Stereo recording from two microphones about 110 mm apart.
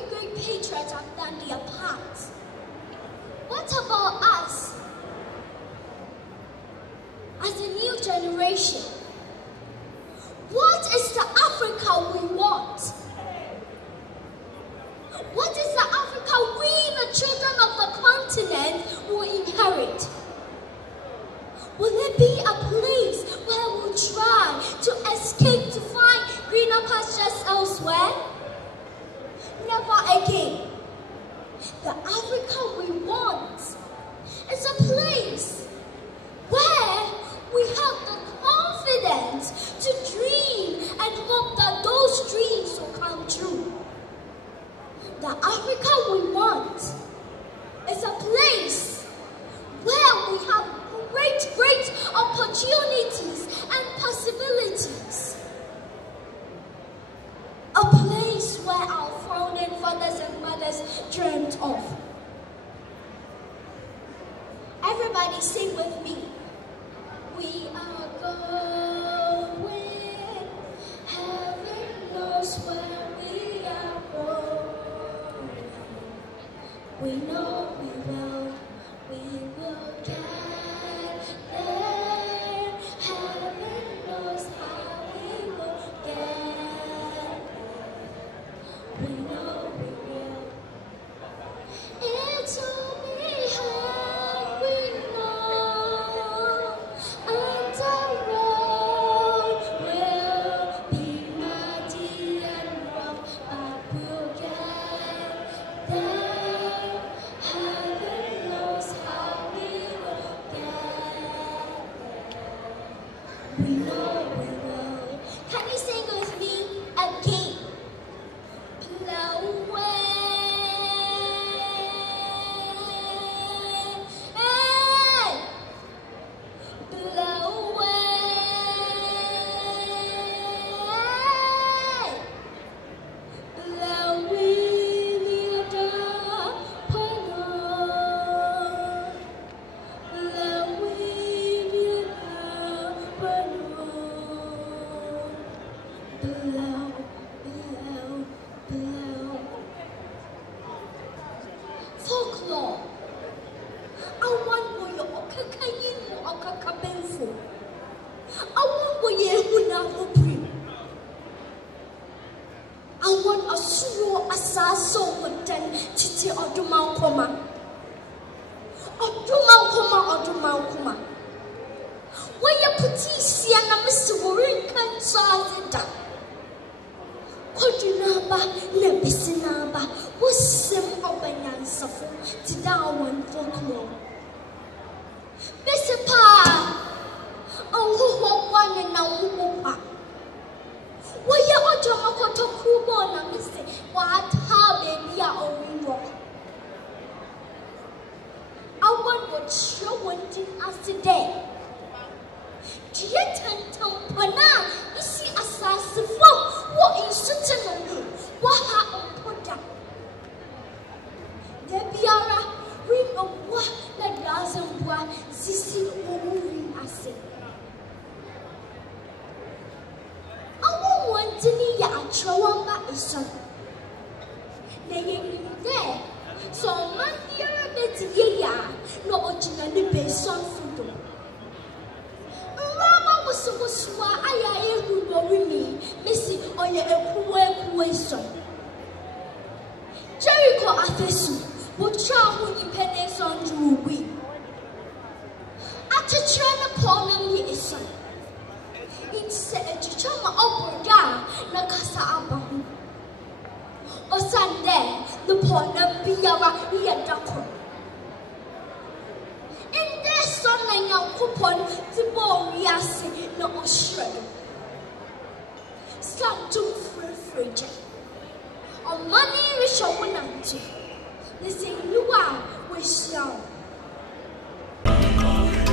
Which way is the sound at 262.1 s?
20° left (ahead or behind).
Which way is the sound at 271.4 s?
20° left (ahead or behind).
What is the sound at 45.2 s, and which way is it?
A woman's voice, 20° left (ahead or behind).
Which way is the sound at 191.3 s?
20° left (ahead or behind).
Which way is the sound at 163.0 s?
20° left (ahead or behind).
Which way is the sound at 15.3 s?
20° left (ahead or behind).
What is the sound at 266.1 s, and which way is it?
Music, 20° left (ahead or behind).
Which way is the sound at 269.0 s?
20° left (ahead or behind).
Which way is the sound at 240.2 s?
20° left (ahead or behind).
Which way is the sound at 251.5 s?
20° left (ahead or behind).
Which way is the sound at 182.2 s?
20° left (ahead or behind).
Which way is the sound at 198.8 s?
20° left (ahead or behind).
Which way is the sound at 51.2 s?
20° left (ahead or behind).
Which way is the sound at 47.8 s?
20° left (ahead or behind).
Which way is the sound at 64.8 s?
20° left (ahead or behind).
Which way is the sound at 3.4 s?
20° left (ahead or behind).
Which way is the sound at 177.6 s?
20° left (ahead or behind).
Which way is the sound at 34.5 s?
20° left (ahead or behind).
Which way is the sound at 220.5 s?
20° left (ahead or behind).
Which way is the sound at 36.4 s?
20° left (ahead or behind).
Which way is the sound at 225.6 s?
20° left (ahead or behind).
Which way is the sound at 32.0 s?
20° left (ahead or behind).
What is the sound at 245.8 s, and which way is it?
Music, 20° left (ahead or behind).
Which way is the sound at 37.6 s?
20° left (ahead or behind).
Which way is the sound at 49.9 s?
20° left (ahead or behind).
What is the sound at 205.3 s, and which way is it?
Music, 20° left (ahead or behind).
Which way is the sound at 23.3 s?
20° left (ahead or behind).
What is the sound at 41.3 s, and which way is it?
Music, 20° left (ahead or behind).